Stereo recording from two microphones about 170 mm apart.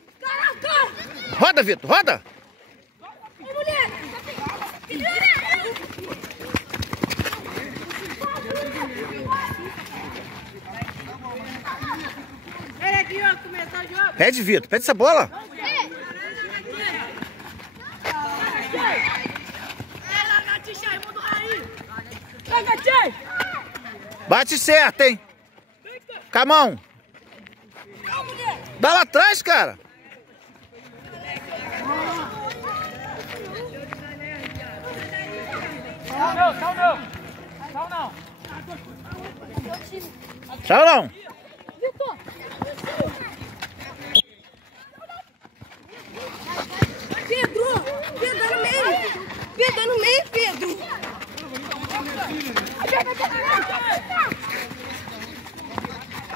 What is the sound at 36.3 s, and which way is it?
Speech, 10° left (ahead or behind).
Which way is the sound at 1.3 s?
25° right (ahead or behind).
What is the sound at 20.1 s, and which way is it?
Run, 50° right (ahead or behind).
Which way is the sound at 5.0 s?
90° right.